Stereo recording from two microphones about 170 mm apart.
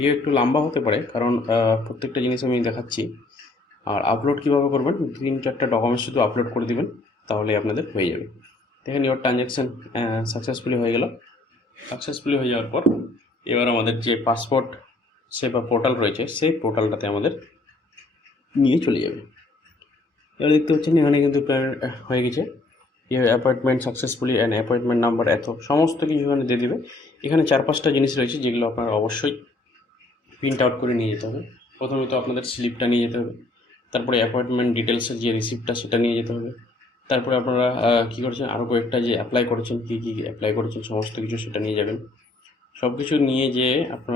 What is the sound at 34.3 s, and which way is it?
Speech, 30° left (ahead or behind).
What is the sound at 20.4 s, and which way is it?
Speech, 25° left (ahead or behind).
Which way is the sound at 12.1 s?
30° left (ahead or behind).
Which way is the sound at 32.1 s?
35° left (ahead or behind).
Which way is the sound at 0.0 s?
35° left (ahead or behind).